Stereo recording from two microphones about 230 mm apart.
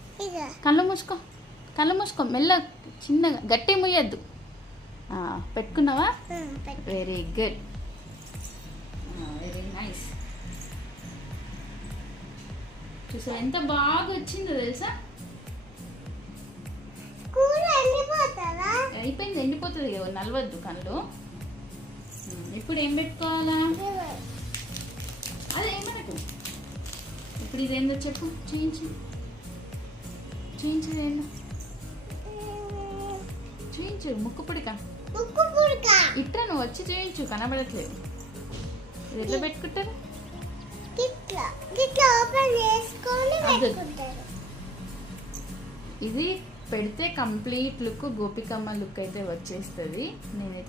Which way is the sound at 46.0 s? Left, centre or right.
Centre.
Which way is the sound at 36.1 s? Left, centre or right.
Centre.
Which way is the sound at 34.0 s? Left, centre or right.
Centre.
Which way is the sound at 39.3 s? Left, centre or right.
Centre.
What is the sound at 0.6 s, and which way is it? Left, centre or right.
A woman's voice, centre.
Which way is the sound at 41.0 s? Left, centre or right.
Centre.